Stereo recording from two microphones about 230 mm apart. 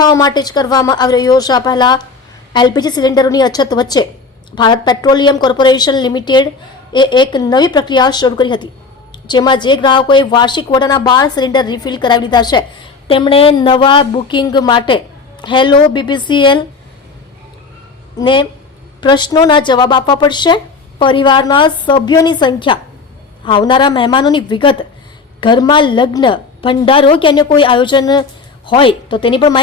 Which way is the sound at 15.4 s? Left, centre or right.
Centre.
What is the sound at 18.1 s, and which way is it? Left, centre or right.
Speech, centre.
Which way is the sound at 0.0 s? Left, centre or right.
Centre.